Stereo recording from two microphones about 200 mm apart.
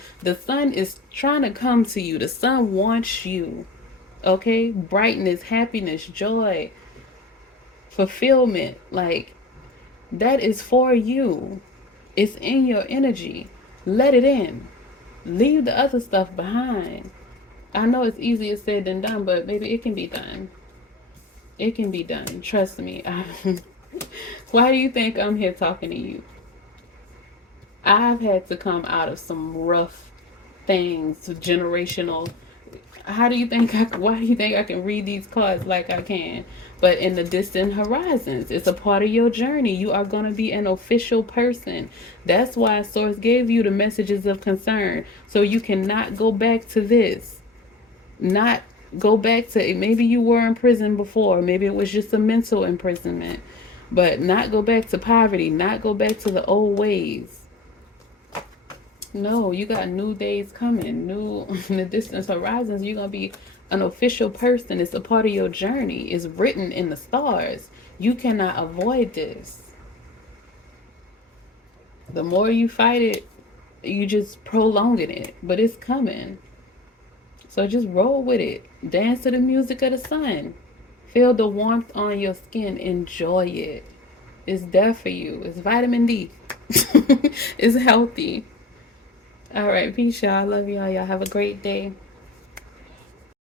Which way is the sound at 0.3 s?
50° left (ahead or behind).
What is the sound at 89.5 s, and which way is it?
Speech, 50° left (ahead or behind).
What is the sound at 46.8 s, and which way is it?
A woman's voice, 50° left (ahead or behind).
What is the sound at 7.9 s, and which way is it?
Speech, 45° left (ahead or behind).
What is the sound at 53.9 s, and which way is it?
A woman's voice, 50° left (ahead or behind).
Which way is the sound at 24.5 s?
50° left (ahead or behind).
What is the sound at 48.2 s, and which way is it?
A woman's voice, 50° left (ahead or behind).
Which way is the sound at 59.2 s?
50° left (ahead or behind).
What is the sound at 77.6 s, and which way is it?
Speech, 45° left (ahead or behind).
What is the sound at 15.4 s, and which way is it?
Speech, 50° left (ahead or behind).